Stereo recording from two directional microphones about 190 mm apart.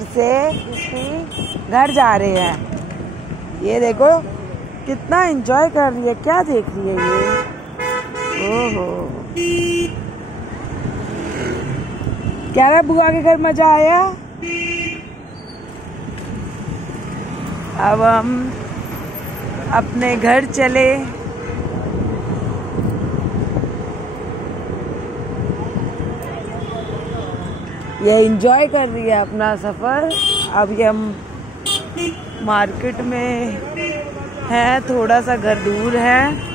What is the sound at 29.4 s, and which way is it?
Speech, 5° left (ahead or behind).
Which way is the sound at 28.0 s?
20° left (ahead or behind).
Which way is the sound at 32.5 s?
5° left (ahead or behind).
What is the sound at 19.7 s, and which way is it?
Speech, 5° right (ahead or behind).